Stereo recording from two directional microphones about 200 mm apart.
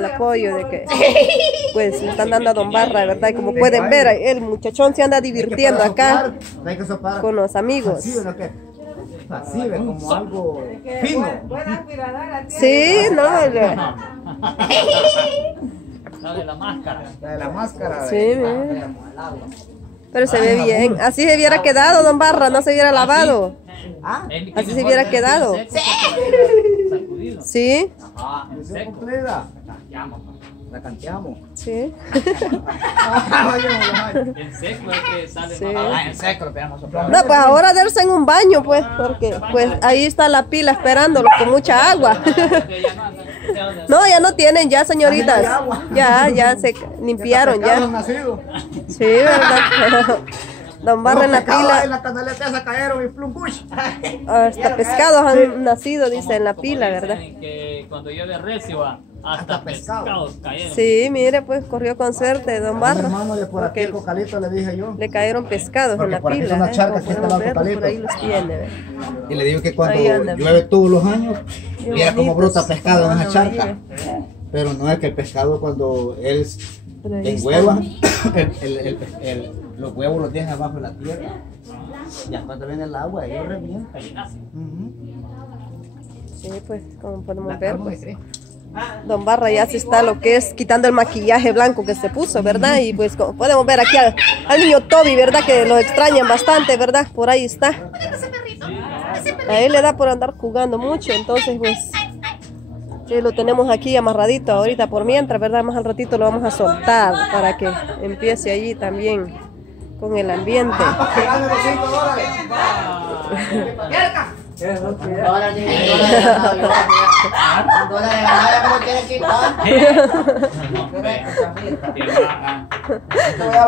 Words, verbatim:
el apoyo de que pues le están dando a Don Barra, ¿verdad? Y como pueden ver, el muchachón se anda divirtiendo acá con los amigos. Así, ve, como algo fino. Sí, no. Le... La de la máscara. La de la máscara. Sí, ve. Pero se ve bien. Así se hubiera quedado, Don Barra, no se hubiera lavado. ¿Ah? Así se hubiera quedado. Sí. Sí. Ajá. La canteamos. Sí. En seco es que sale sí. Ah, en seco lo pegamos soplado. No, pues ahora darse en un baño, pues, porque pues ahí está la pila esperándolo con mucha agua. No, ya no tienen, ya señoritas. Ya, ya se limpiaron, ya. Sí, ¿verdad? Don Barra en la pila. En la canaleta esa cayeron y plumbush. Hasta pescados han nacido, dice, en la pila, ¿verdad? Que cuando llueve recio, hasta pescados cayeron. Sí, mire, pues corrió con suerte Don Barra. Hermano, por aquí el cocalito le dije yo. Le cayeron pescados en la pila. Una charca que estaba el cocalito. Por ahí los tiene. Y le digo que cuando llueve todos los años, mira cómo brota pescado en esa charca. Pero no es que el pescado cuando él en hueva, el, el, el, el, los huevos los deja abajo de la tierra. Ya cuando viene el agua, ellos revientan. Uh-huh. Sí, pues, como podemos ver, pues, Don Barra ya se está lo que es quitando el maquillaje blanco que se puso, ¿verdad? Y pues como podemos ver aquí al, al niño Toby, ¿verdad? Que lo extrañan bastante, ¿verdad? Por ahí está. A él le da por andar jugando mucho, entonces pues sí, lo tenemos aquí amarradito ahorita por mientras, ¿verdad? Más al ratito lo vamos a soltar para que empiece allí también con el ambiente.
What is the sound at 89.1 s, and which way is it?
Speech, 5° left (ahead or behind).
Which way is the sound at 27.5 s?
10° left (ahead or behind).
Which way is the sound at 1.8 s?
10° left (ahead or behind).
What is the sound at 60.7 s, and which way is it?
A man's voice, 5° left (ahead or behind).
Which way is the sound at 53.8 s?
15° left (ahead or behind).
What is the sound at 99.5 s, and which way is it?
Speech, 5° left (ahead or behind).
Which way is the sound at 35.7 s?
15° left (ahead or behind).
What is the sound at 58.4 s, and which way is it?
A man's voice, 60° left (ahead or behind).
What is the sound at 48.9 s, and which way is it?
A man's voice, 10° left (ahead or behind).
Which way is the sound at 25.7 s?
Centre (ahead or behind).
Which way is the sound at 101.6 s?
65° left (ahead or behind).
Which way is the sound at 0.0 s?
10° left (ahead or behind).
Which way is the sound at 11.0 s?
10° left (ahead or behind).